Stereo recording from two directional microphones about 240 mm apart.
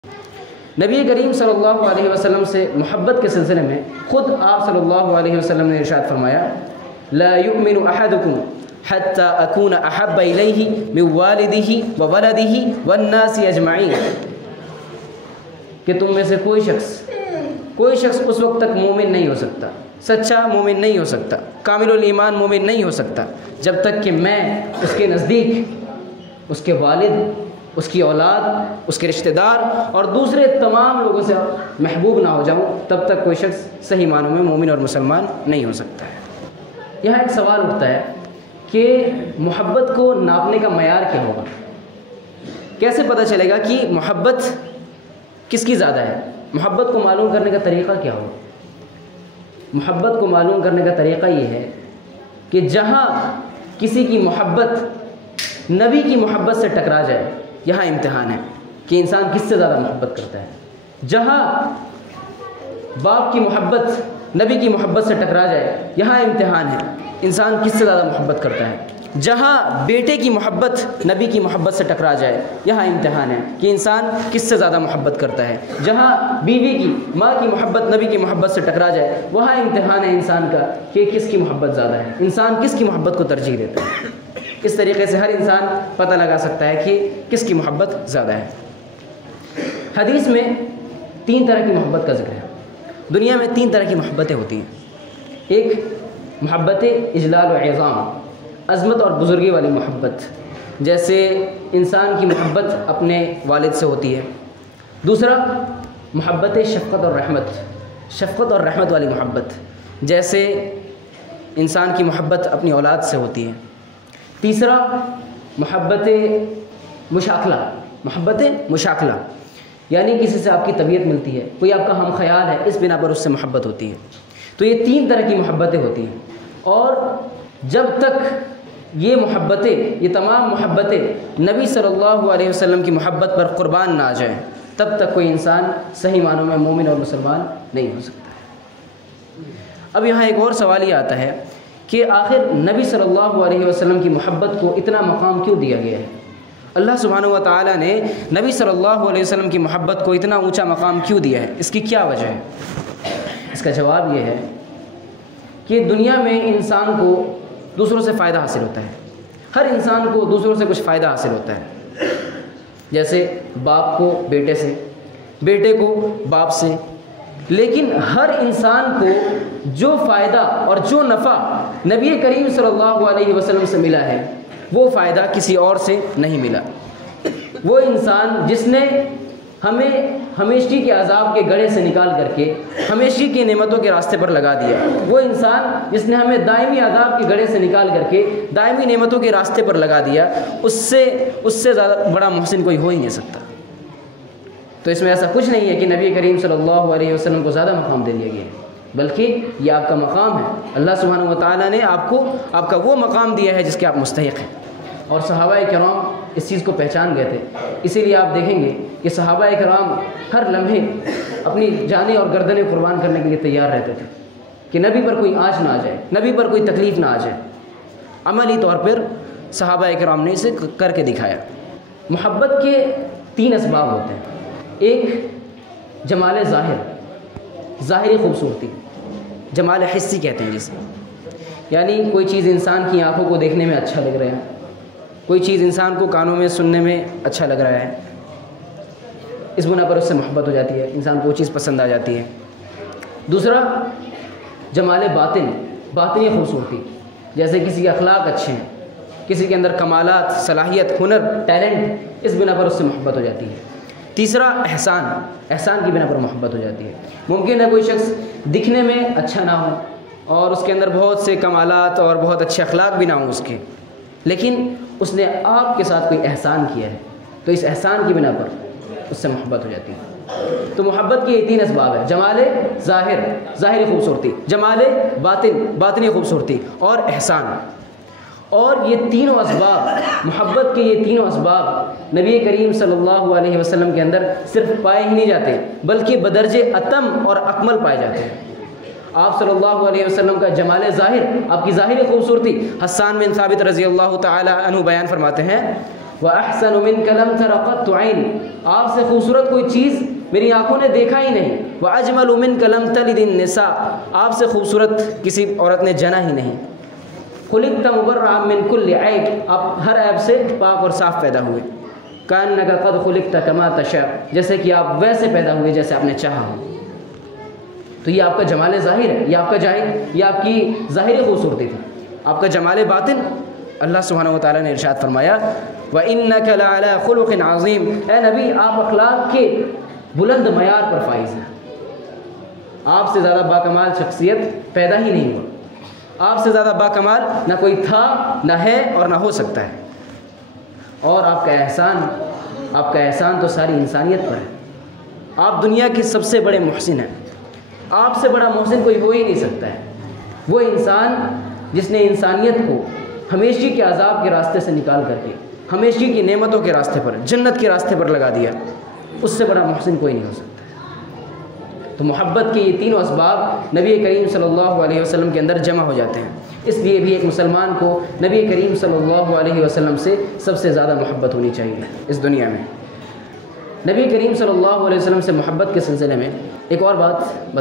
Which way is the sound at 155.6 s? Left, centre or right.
Left.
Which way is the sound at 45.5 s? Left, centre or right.
Left.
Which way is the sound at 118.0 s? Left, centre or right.
Left.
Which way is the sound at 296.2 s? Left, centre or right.
Left.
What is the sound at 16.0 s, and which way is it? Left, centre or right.
A man's voice, left.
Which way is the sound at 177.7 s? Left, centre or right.
Left.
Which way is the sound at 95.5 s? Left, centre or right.
Left.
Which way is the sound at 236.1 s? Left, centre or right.
Left.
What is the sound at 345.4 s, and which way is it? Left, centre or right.
A man's voice, left.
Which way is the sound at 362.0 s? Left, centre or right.
Left.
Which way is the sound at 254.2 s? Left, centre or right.
Left.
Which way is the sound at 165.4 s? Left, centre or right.
Left.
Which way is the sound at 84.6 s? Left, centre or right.
Left.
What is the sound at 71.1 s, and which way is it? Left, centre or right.
Speech, left.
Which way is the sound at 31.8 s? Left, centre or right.
Left.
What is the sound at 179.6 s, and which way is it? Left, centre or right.
Speech, left.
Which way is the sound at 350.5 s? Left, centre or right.
Left.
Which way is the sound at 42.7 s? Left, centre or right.
Left.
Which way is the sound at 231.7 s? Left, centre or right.
Left.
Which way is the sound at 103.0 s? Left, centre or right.
Left.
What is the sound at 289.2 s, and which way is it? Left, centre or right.
A man's voice, left.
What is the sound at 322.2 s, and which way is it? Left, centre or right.
A man's voice, left.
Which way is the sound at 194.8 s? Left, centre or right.
Left.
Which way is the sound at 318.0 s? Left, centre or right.
Left.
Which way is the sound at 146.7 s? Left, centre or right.
Left.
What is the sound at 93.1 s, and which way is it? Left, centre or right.
A man's voice, left.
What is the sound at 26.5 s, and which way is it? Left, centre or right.
A man's voice, left.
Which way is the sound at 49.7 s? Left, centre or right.
Left.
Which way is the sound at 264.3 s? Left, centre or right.
Left.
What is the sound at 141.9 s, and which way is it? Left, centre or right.
A man's voice, left.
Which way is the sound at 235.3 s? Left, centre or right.
Left.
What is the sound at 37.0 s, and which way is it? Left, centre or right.
A man's voice, left.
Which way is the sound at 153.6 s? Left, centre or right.
Left.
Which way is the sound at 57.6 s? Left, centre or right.
Left.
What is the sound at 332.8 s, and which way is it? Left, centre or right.
A man's voice, left.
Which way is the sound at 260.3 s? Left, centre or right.
Left.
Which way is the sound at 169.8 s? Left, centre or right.
Left.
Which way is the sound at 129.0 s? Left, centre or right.
Left.